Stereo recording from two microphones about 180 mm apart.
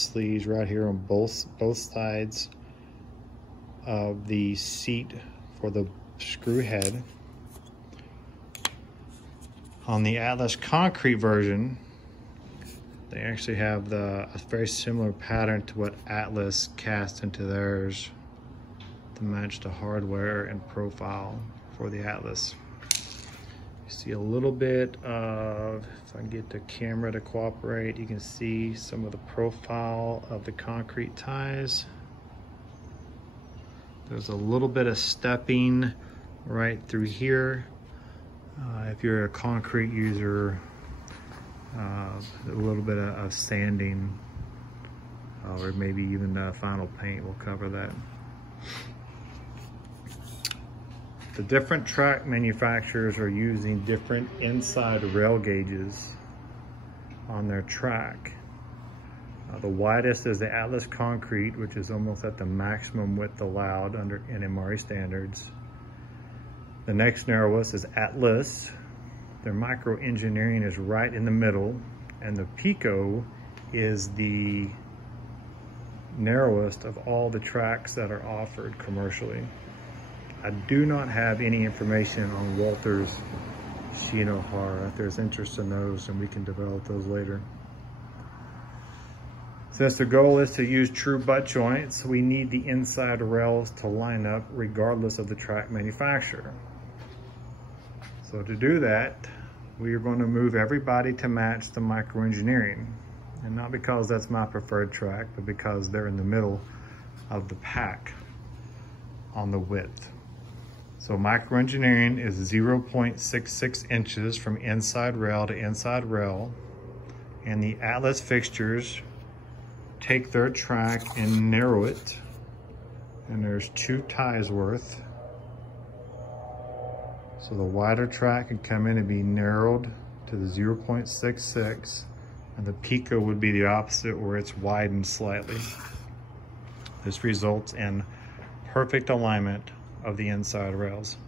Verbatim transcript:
Sleeves right here on both both sides of the seat for the screw head. On the Atlas concrete version, they actually have the a very similar pattern to what Atlas cast into theirs to match the hardware and profile for the Atlas. You see a little bit of, if I can get the camera to cooperate, you can see some of the profile of the concrete ties. There's a little bit of stepping right through here. Uh, if you're a concrete user, uh, a little bit of, of sanding uh, or maybe even uh, final paint will cover that. The different track manufacturers are using different inside rail gauges on their track. Uh, the widest is the Atlas Concrete, which is almost at the maximum width allowed under N M R A standards. The next narrowest is Atlas. Their micro engineering is right in the middle, and the Pico is the narrowest of all the tracks that are offered commercially. I do not have any information on Walther's Shinohara. If there's interest in those, and we can develop those later. Since the goal is to use true butt joints, we need the inside rails to line up regardless of the track manufacturer. So to do that, we are going to move everybody to match the microengineering. And not because that's my preferred track, but because they're in the middle of the pack on the width. So microengineering is zero point six six inches from inside rail to inside rail. And the Atlas fixtures take their track and narrow it. And there's two ties worth. So the wider track can come in and be narrowed to the zero point six six. And the Pico would be the opposite, where it's widened slightly. This results in perfect alignment of the inside rails.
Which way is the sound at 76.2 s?
15° right (ahead or behind).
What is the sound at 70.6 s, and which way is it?
Speech, 10° right (ahead or behind).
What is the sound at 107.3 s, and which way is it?
Speech, centre (ahead or behind).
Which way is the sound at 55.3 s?
15° right (ahead or behind).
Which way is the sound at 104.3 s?
15° right (ahead or behind).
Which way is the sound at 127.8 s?
15° left (ahead or behind).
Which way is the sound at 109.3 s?
10° left (ahead or behind).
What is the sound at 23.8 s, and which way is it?
Speech, 5° left (ahead or behind).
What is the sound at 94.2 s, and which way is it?
Speech, 15° right (ahead or behind).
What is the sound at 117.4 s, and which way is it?
Speech, 5° right (ahead or behind).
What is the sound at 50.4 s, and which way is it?
Scissors, centre (ahead or behind).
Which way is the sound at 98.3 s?
15° right (ahead or behind).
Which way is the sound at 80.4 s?
15° right (ahead or behind).